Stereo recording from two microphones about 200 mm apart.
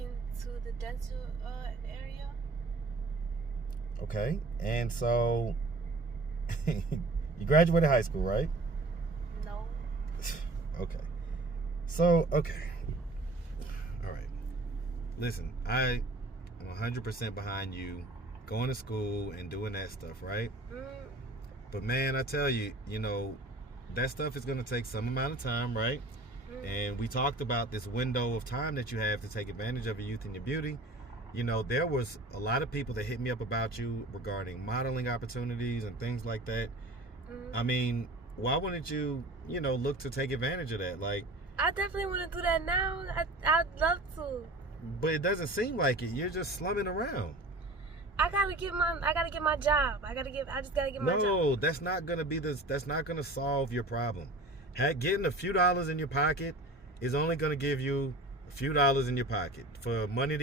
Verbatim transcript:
to the dental uh, area. Okay, and so you graduated high school, right? No. Okay. So, okay. All right. Listen, I am one hundred percent behind you going to school and doing that stuff, right? Mm. But, man, I tell you, you know, that stuff is going to take some amount of time, right? Mm. And we talked about this window of time that you have to take advantage of your youth and your beauty. You know, there was a lot of people that hit me up about you regarding modeling opportunities and things like that. Mm. I mean, why wouldn't you, you know, look to take advantage of that? Like, I definitely want to do that now. I, I'd love to. But it doesn't seem like it. You're just slumming around. I gotta get my. I gotta get my job. I gotta get. I just gotta get my no, job. No, that's not gonna be this. That's not gonna solve your problem. Getting a few dollars in your pocket is only gonna give you a few dollars in your pocket for money to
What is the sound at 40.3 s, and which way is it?
Speech, 50° left (ahead or behind).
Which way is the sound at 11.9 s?
45° left (ahead or behind).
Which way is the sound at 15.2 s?
50° left (ahead or behind).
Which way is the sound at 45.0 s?
45° left (ahead or behind).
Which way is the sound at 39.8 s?
50° left (ahead or behind).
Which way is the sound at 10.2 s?
40° left (ahead or behind).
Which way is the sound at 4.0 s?
40° left (ahead or behind).